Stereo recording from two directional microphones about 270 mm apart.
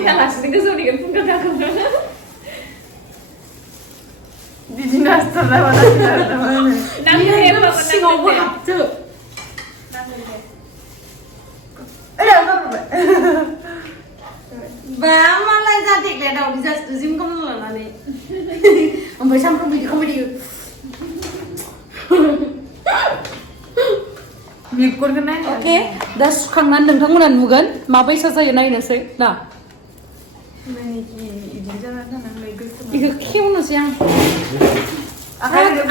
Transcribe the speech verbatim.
Ya lastiknya soalnya kan pun kagak. Di dinas terdapat teman-teman. Nanti apa sih ngomong tuh? Eh, apa apa? Bah, malah cantik deh, dah bisa zoom kamu loh nanti. Ambil sampul video kamu di. Mikir kena. Oke, dah kangen dengan kamu bukan? Mapai saja yang lain nasi, dah. Ini ini jangan jangan lagi. Iku kian nasi yang.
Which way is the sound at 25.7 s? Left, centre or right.
Centre.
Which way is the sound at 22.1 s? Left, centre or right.
Centre.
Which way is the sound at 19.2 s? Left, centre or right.
Centre.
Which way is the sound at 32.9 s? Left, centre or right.
Right.